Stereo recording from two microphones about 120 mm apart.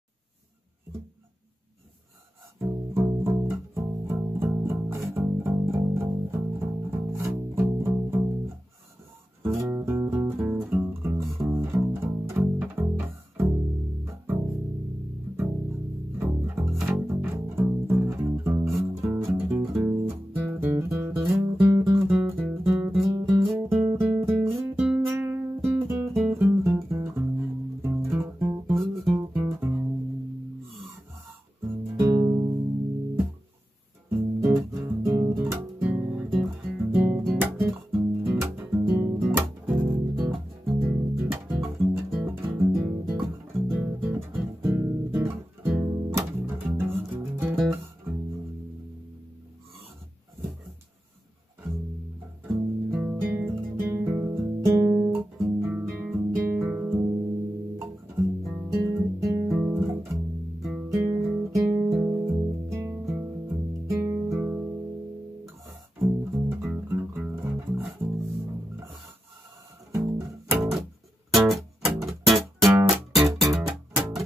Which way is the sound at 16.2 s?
15° right (ahead or behind).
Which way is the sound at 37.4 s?
15° right (ahead or behind).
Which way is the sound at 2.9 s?
20° right (ahead or behind).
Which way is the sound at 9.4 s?
20° right (ahead or behind).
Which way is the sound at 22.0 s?
15° right (ahead or behind).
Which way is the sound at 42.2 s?
15° right (ahead or behind).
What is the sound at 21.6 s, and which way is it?
Music, 30° right (ahead or behind).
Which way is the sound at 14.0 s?
20° right (ahead or behind).